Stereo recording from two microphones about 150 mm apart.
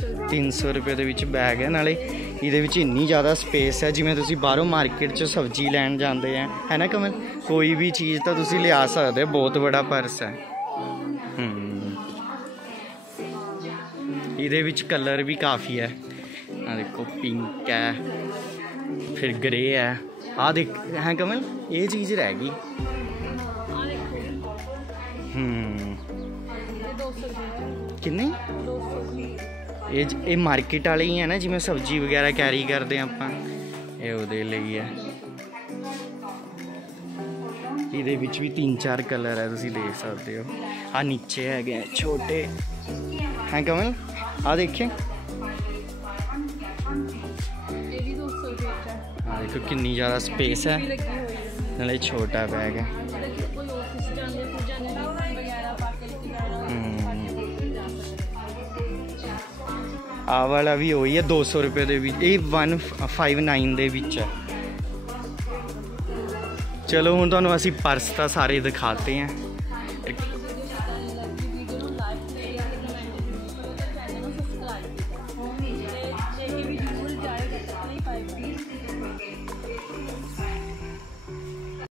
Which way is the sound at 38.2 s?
60° right (ahead or behind).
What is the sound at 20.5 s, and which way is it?
Speech, 25° right (ahead or behind).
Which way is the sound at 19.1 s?
10° right (ahead or behind).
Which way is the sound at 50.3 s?
45° right (ahead or behind).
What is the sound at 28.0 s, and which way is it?
Speech, 15° right (ahead or behind).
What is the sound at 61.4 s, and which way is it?
Speech, 25° right (ahead or behind).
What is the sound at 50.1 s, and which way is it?
Speech, 25° right (ahead or behind).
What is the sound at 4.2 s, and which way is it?
Speech, 35° right (ahead or behind).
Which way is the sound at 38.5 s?
35° right (ahead or behind).